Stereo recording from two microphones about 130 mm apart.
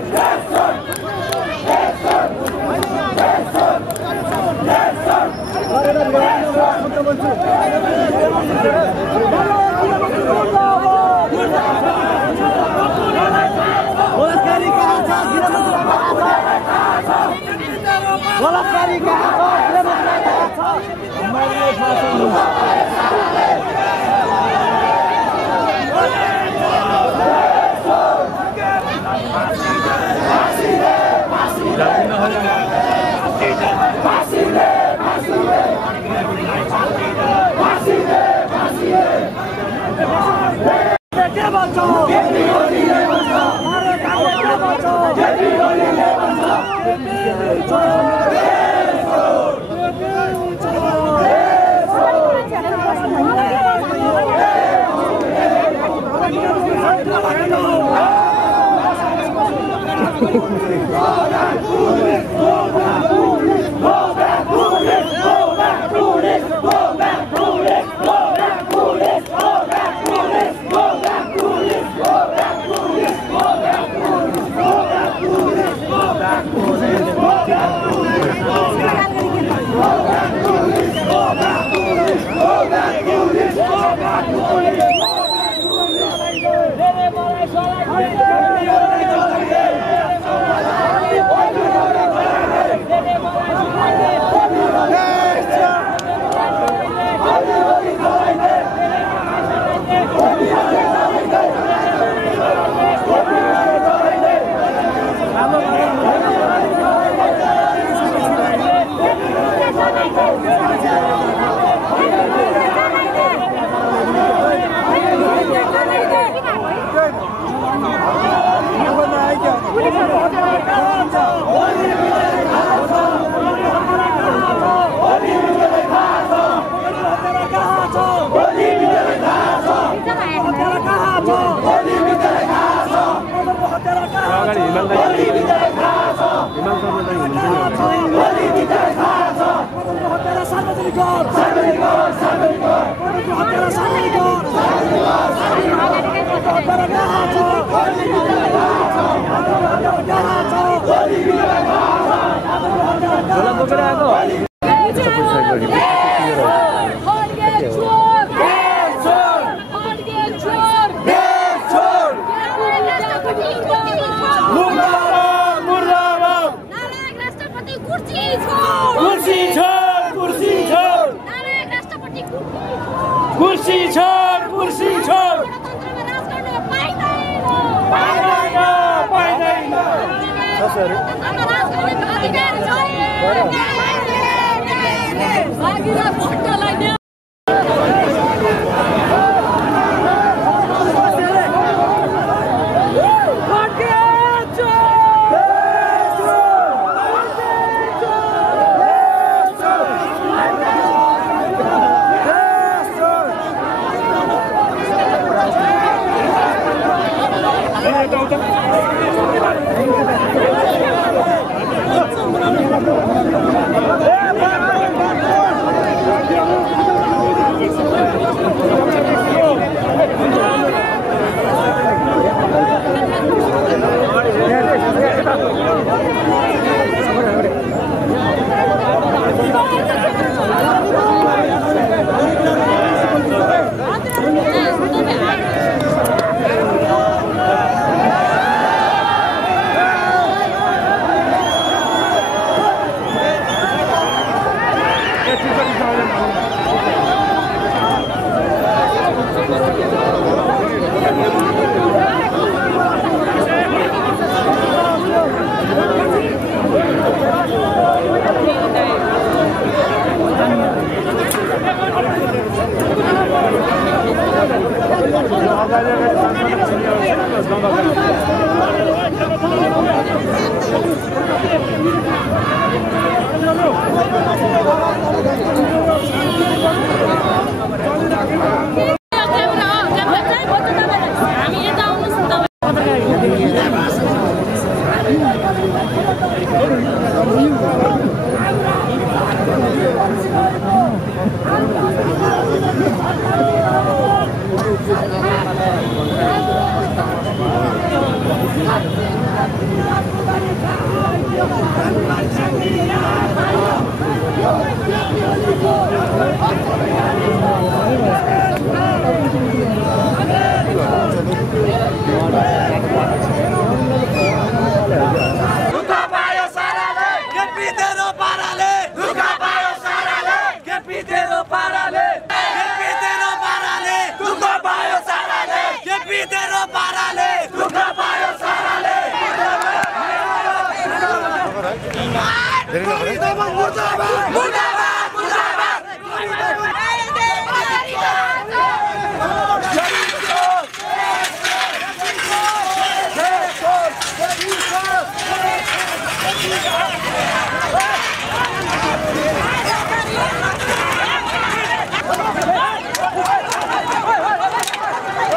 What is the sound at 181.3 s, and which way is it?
Chatter, centre (ahead or behind).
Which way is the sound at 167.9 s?
Centre (ahead or behind).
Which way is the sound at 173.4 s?
Centre (ahead or behind).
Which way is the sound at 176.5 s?
Centre (ahead or behind).